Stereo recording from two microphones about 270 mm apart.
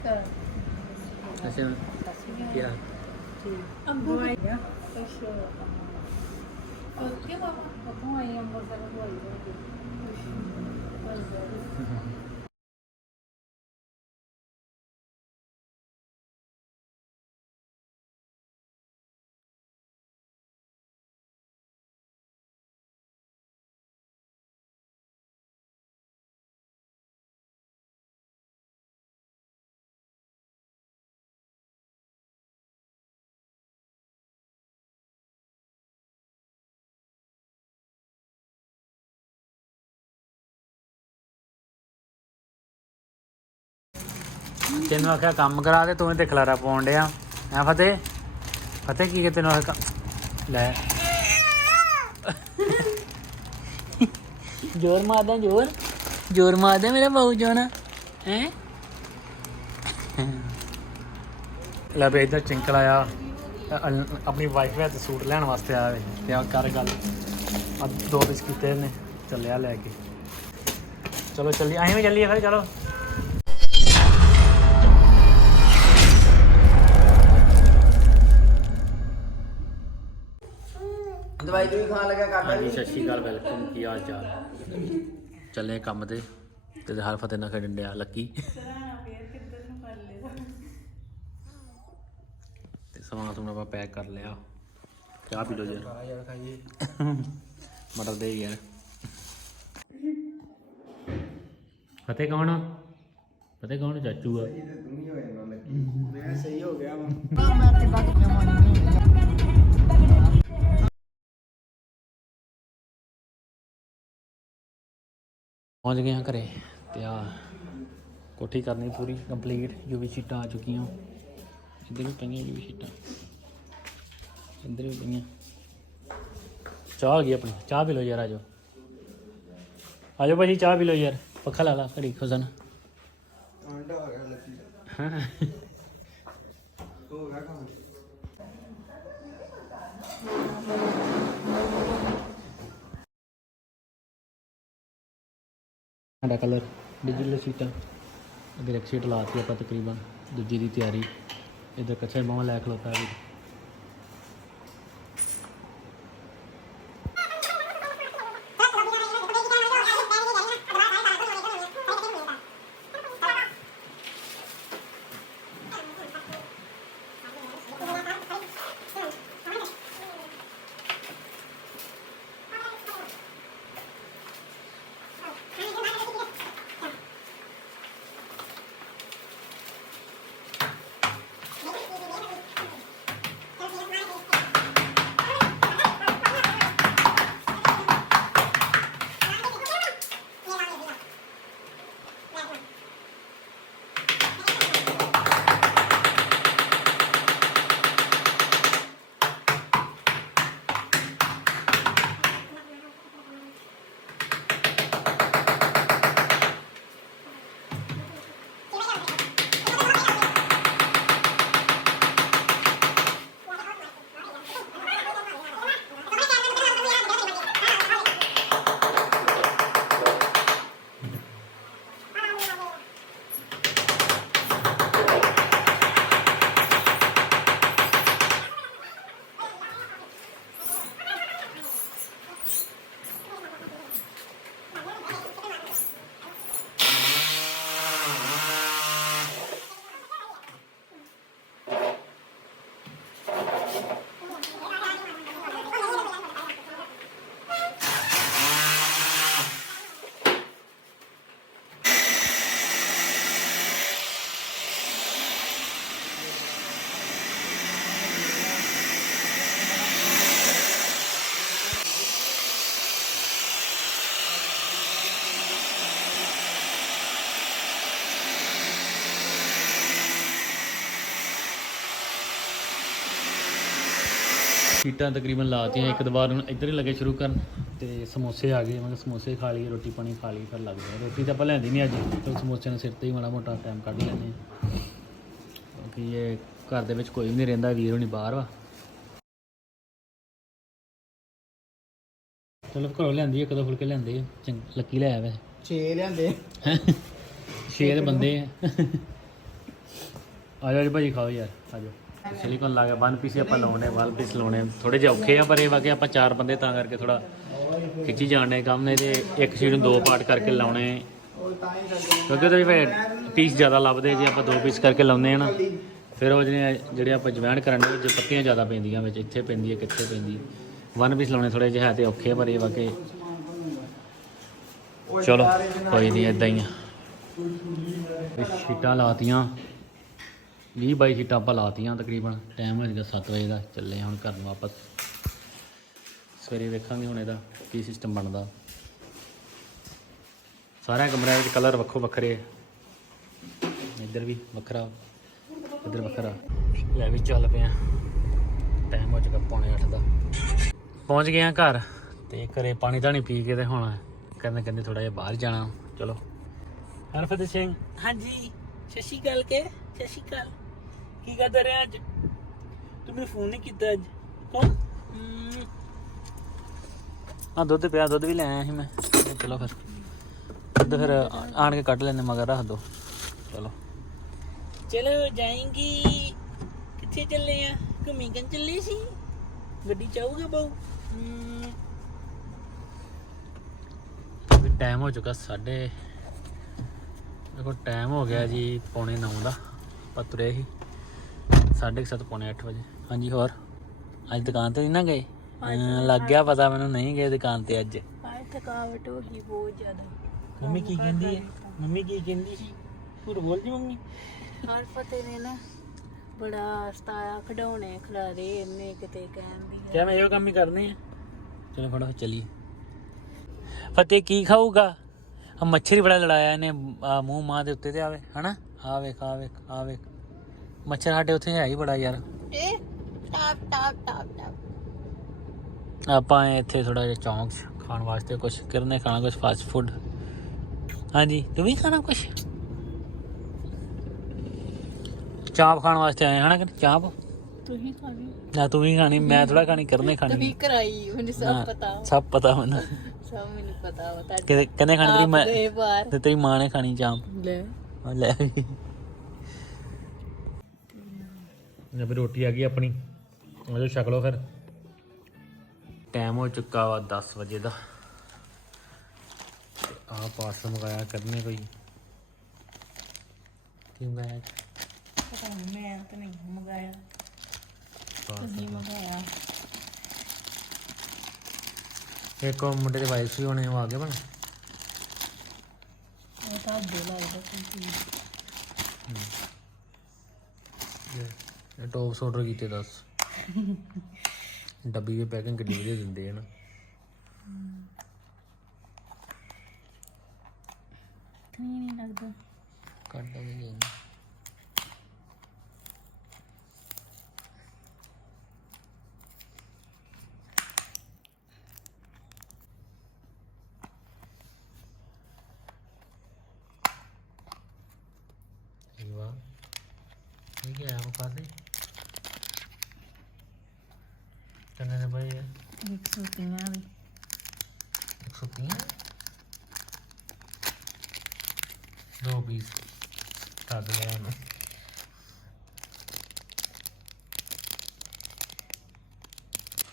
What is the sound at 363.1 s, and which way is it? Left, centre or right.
Speech, left.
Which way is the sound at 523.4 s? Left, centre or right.
Centre.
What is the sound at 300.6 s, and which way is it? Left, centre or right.
Speech, centre.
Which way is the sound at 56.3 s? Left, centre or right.
Centre.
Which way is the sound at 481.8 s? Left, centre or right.
Centre.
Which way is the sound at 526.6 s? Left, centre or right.
Centre.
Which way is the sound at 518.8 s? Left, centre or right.
Right.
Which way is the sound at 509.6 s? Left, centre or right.
Right.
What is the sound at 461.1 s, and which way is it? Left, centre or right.
Speech, centre.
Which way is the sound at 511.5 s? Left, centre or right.
Right.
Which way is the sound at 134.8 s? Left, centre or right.
Centre.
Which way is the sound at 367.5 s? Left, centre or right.
Centre.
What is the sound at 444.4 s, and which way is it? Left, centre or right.
A man's voice, right.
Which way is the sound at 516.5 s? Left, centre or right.
Centre.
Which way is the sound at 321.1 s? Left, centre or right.
Centre.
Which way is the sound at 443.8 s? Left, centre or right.
Right.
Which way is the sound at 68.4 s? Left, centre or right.
Centre.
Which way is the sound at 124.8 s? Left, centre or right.
Centre.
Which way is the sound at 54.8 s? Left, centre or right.
Right.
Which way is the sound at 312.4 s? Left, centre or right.
Centre.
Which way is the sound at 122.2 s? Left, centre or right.
Right.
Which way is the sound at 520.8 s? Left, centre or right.
Right.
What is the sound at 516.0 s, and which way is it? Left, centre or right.
Speech, right.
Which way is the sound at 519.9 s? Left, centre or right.
Right.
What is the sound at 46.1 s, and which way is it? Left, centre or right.
Speech, centre.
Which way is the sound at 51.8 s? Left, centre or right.
Centre.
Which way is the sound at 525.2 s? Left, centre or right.
Centre.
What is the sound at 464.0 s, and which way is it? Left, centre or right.
Speech, centre.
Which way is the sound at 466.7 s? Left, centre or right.
Centre.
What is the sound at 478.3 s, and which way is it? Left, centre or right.
Crumpling, right.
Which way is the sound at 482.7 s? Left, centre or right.
Centre.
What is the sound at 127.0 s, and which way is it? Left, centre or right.
Speech, centre.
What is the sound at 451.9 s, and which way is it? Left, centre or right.
Speech, centre.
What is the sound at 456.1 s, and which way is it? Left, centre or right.
Speech, centre.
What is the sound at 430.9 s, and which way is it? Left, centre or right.
A man's voice, right.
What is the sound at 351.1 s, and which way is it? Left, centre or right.
Speech, centre.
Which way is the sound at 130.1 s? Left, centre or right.
Centre.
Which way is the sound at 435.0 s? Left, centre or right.
Centre.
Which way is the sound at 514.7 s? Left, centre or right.
Centre.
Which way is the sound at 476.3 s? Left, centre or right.
Right.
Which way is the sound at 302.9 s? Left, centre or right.
Right.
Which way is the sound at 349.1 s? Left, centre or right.
Centre.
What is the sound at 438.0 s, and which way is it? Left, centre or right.
A man's voice, centre.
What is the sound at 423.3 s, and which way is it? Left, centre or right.
Speech, centre.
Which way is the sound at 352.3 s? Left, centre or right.
Left.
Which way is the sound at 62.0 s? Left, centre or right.
Centre.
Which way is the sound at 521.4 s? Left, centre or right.
Right.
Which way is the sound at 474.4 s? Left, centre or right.
Centre.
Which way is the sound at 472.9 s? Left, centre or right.
Centre.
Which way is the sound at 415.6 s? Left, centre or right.
Right.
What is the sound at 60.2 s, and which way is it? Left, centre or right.
Speech, centre.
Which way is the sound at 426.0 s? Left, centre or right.
Centre.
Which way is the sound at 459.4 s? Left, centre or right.
Centre.